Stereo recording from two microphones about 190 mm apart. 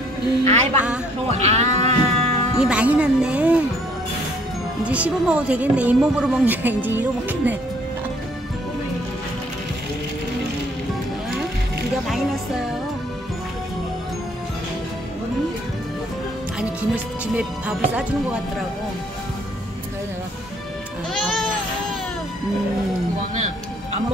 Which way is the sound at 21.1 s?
5° left (ahead or behind).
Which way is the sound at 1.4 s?
35° right (ahead or behind).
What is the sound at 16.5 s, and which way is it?
Speech, 5° right (ahead or behind).